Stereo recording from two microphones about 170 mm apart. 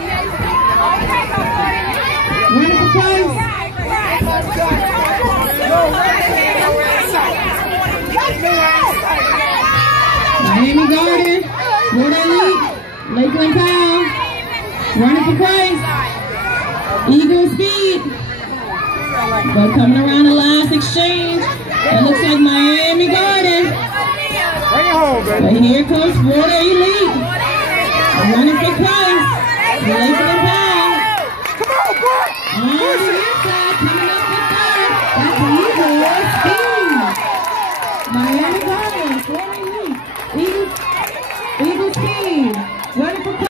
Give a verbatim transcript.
Wonderful place. Miami Garden, Florida Elite, Lakeland Town, Wonderful Price, Eagle Speed. But coming around the last exchange, it looks like Miami Garden. Bring it home, baby. But here comes Florida Elite, Wonderful Price, Lakeland Town. Come on, boy. On the inside, coming up with third, that's Eagle Speed. Miami Garden, Florida Elite, Eagle, Eagle Speed, Wonderful Price.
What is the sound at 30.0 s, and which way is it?
Chatter, 40° left (ahead or behind).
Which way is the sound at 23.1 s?
35° left (ahead or behind).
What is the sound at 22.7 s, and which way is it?
Music, 35° left (ahead or behind).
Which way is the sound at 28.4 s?
40° left (ahead or behind).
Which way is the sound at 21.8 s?
40° left (ahead or behind).